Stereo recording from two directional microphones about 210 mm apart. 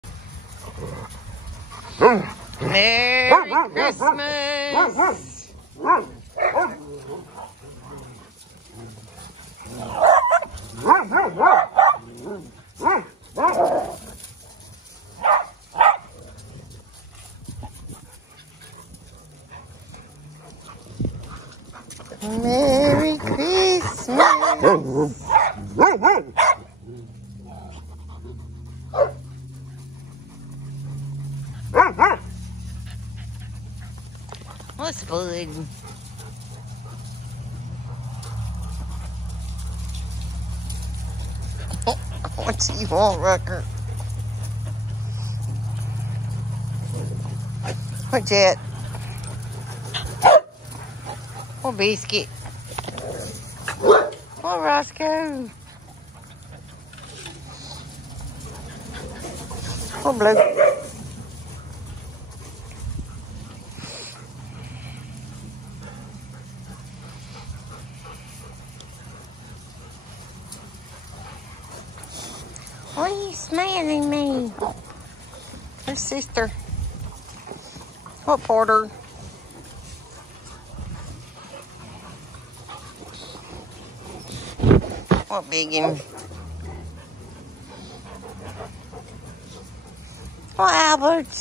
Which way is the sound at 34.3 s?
5° right (ahead or behind).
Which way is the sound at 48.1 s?
15° right (ahead or behind).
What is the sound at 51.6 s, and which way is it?
Speech, 5° right (ahead or behind).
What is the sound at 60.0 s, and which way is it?
Speech, 15° right (ahead or behind).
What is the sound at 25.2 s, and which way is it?
Dog, 45° right (ahead or behind).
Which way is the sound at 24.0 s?
15° right (ahead or behind).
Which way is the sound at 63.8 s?
10° right (ahead or behind).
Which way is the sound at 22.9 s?
15° right (ahead or behind).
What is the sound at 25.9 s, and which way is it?
Dog, 35° right (ahead or behind).